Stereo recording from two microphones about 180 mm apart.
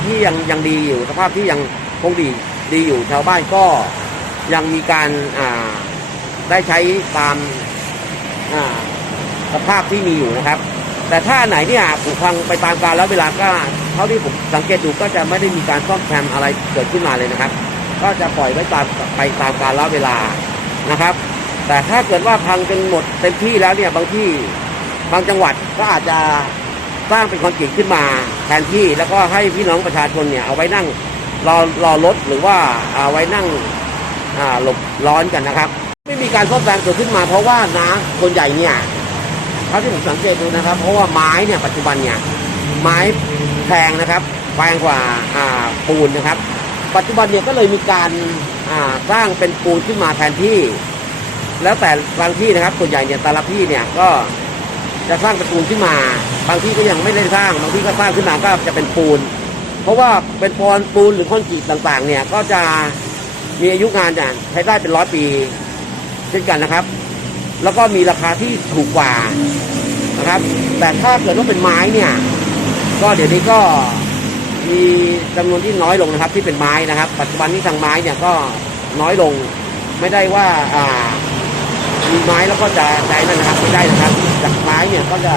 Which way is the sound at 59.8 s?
20° left (ahead or behind).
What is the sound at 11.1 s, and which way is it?
Speech, 10° left (ahead or behind).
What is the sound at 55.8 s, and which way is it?
Speech, 10° left (ahead or behind).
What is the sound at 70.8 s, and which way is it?
Speech, 20° left (ahead or behind).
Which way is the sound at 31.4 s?
15° left (ahead or behind).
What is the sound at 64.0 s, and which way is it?
Speech, 15° left (ahead or behind).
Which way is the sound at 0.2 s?
15° left (ahead or behind).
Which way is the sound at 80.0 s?
15° left (ahead or behind).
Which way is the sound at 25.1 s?
15° left (ahead or behind).